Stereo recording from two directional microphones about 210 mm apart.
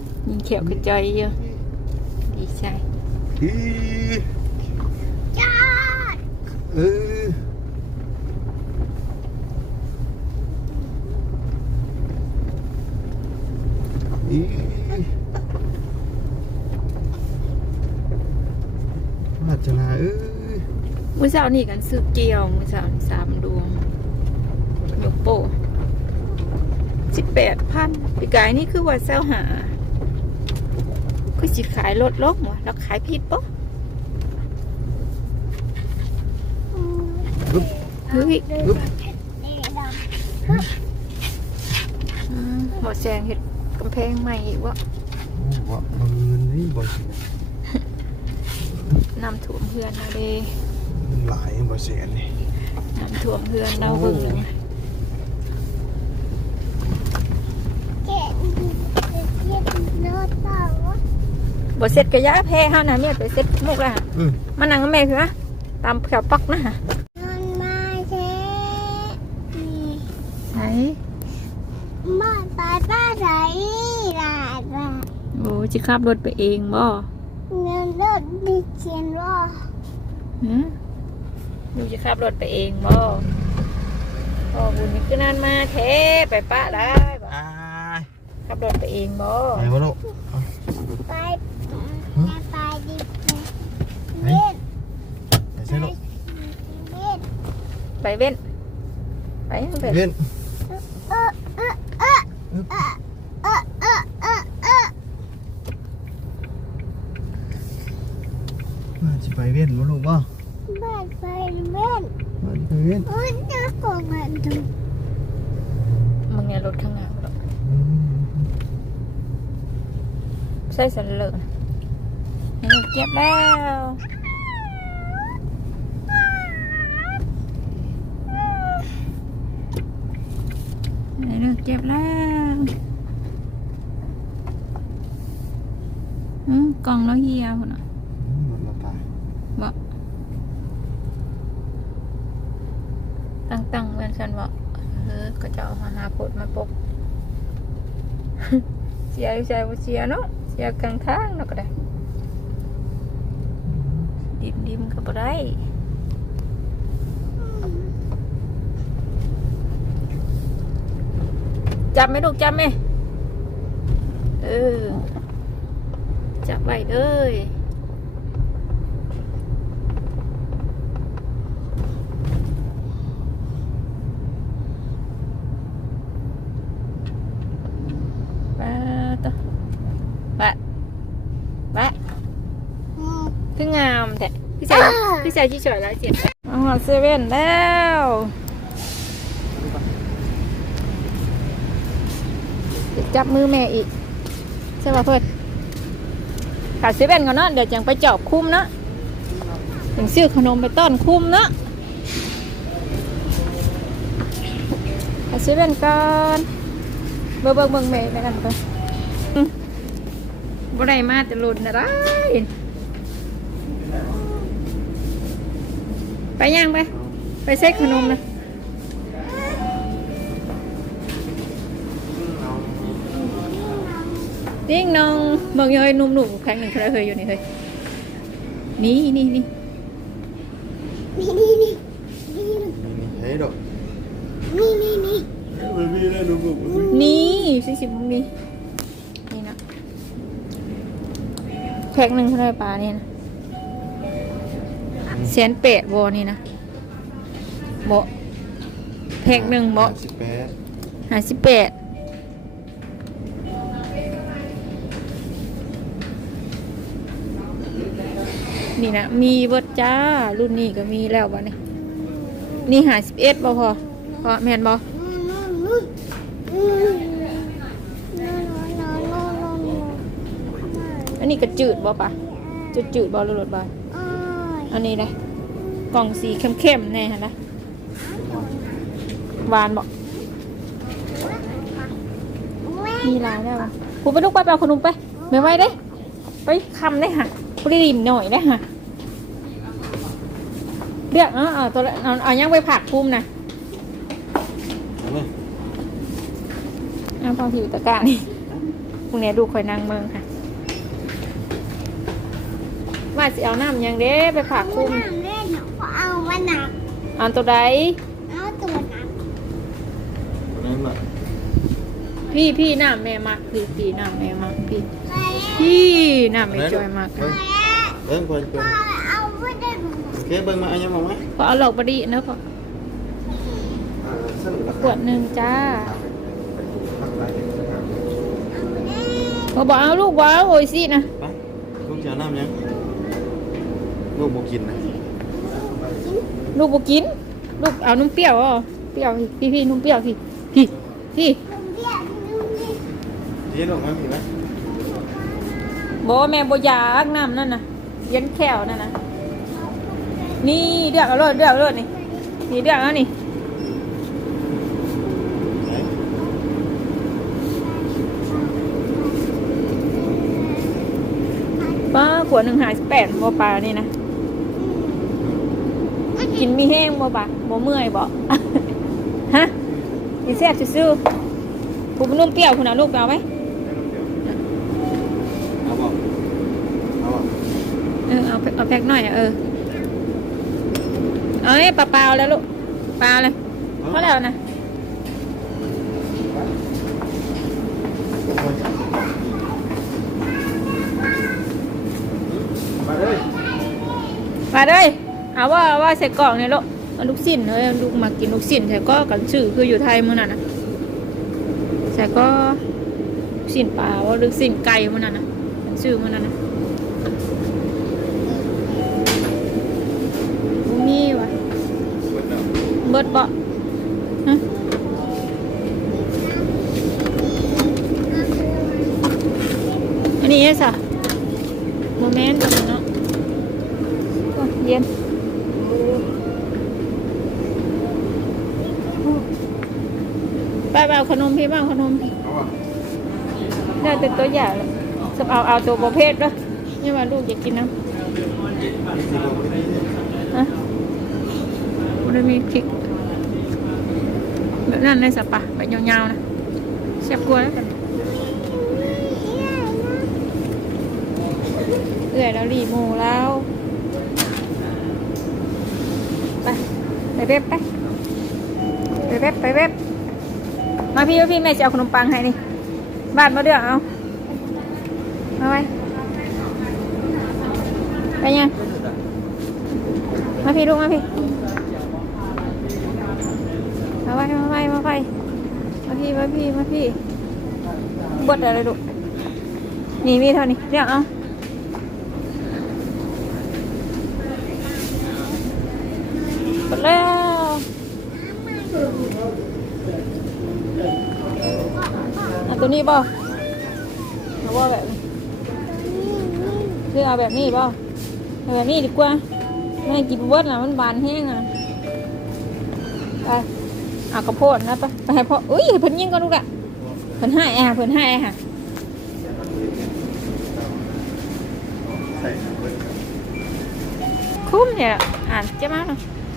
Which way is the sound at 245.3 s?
35° right (ahead or behind).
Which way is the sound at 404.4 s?
45° right (ahead or behind).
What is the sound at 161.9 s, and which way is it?
Speech, 20° left (ahead or behind).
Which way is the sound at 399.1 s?
35° right (ahead or behind).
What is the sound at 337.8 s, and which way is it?
A woman's voice, 45° right (ahead or behind).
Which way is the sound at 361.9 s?
20° left (ahead or behind).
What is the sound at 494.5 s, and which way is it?
Speech, 30° left (ahead or behind).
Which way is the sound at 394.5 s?
5° right (ahead or behind).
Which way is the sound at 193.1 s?
10° right (ahead or behind).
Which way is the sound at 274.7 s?
30° right (ahead or behind).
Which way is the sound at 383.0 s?
45° right (ahead or behind).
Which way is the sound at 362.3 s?
Centre (ahead or behind).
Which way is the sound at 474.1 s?
15° left (ahead or behind).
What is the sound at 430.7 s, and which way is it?
Speech, 30° right (ahead or behind).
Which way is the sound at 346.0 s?
25° left (ahead or behind).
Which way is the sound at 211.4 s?
45° right (ahead or behind).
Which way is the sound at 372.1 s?
30° right (ahead or behind).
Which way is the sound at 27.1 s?
45° left (ahead or behind).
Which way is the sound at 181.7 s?
25° right (ahead or behind).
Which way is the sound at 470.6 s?
10° right (ahead or behind).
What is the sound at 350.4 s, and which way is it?
Speech, 20° left (ahead or behind).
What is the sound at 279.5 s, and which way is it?
A woman's voice, 15° right (ahead or behind).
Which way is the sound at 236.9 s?
25° right (ahead or behind).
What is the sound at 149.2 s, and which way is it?
Speech, 5° left (ahead or behind).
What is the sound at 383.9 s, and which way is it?
A woman's voice, 25° right (ahead or behind).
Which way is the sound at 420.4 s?
55° right (ahead or behind).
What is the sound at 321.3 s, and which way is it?
A woman's voice, 30° right (ahead or behind).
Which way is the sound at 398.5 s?
35° right (ahead or behind).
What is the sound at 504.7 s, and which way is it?
Speech, 20° right (ahead or behind).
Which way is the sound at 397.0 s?
20° right (ahead or behind).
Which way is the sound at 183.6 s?
15° right (ahead or behind).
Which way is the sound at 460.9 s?
20° left (ahead or behind).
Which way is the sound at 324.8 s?
20° right (ahead or behind).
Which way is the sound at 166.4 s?
35° left (ahead or behind).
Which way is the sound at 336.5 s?
20° right (ahead or behind).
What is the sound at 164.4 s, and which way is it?
Boat, 15° left (ahead or behind).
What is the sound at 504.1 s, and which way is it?
Speech, centre (ahead or behind).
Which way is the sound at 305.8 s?
10° left (ahead or behind).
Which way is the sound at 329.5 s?
25° right (ahead or behind).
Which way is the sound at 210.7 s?
50° right (ahead or behind).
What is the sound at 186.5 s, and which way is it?
Speech, 10° left (ahead or behind).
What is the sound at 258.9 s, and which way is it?
A woman's voice, 35° right (ahead or behind).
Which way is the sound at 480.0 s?
15° left (ahead or behind).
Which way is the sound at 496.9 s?
25° left (ahead or behind).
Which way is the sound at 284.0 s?
15° right (ahead or behind).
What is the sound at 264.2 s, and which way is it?
Speech, 55° right (ahead or behind).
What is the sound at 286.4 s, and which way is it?
A woman's voice, 10° right (ahead or behind).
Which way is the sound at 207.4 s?
15° right (ahead or behind).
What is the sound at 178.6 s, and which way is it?
Vehicle, 25° right (ahead or behind).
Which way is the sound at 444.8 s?
55° right (ahead or behind).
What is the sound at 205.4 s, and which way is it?
A woman's voice, 15° right (ahead or behind).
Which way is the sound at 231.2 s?
30° left (ahead or behind).